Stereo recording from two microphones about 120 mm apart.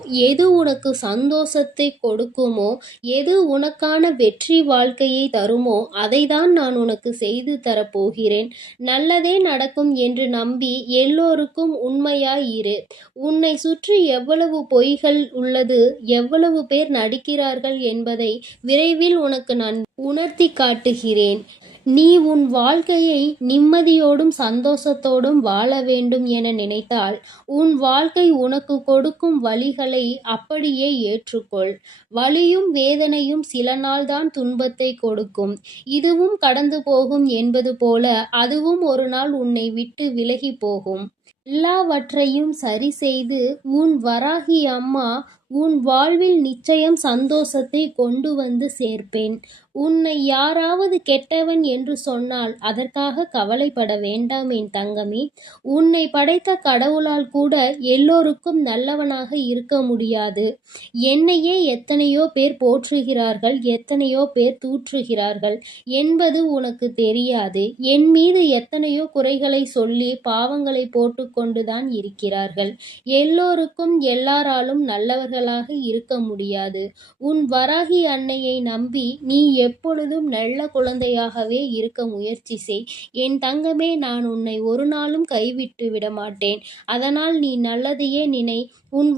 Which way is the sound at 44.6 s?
30° right (ahead or behind).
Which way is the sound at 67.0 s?
40° right (ahead or behind).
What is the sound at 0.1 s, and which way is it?
Speech, 35° right (ahead or behind).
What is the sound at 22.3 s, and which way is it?
A woman's voice, 35° right (ahead or behind).